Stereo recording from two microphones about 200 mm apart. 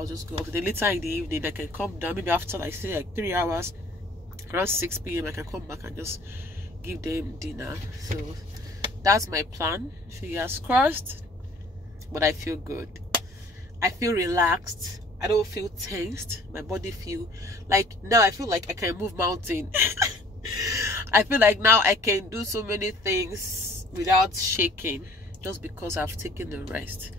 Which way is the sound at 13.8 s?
15° right (ahead or behind).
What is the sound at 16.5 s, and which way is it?
Speech, 10° right (ahead or behind).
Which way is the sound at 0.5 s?
10° right (ahead or behind).